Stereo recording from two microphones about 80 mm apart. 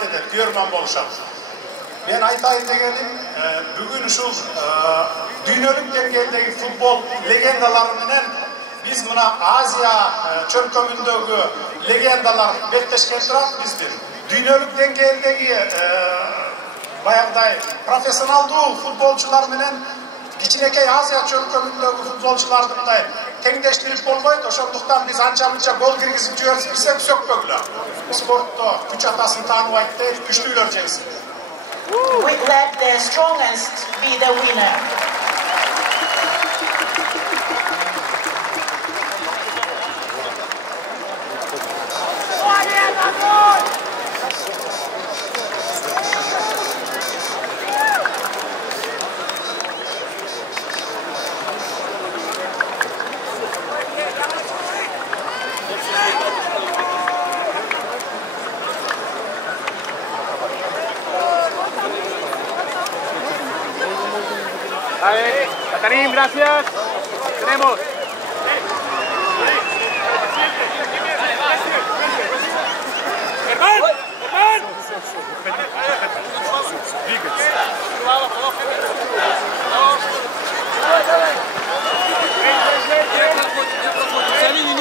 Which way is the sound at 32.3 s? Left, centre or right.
Right.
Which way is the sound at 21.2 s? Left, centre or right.
Right.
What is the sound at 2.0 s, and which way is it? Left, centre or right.
A man's voice, right.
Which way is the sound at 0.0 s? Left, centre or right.
Right.